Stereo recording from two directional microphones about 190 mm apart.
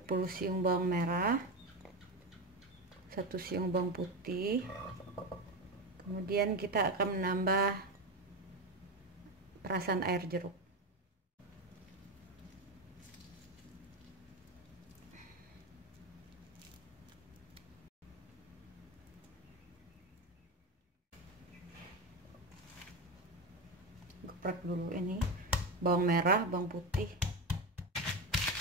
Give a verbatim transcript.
sepuluh siung bawang merah, satu siung bawang putih. Kemudian kita akan menambah perasan air jeruk. Geprek dulu ini bawang merah, bawang putih.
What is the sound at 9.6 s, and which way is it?
A woman's voice, 55° right (ahead or behind).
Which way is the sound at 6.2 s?
55° right (ahead or behind).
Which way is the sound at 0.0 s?
50° right (ahead or behind).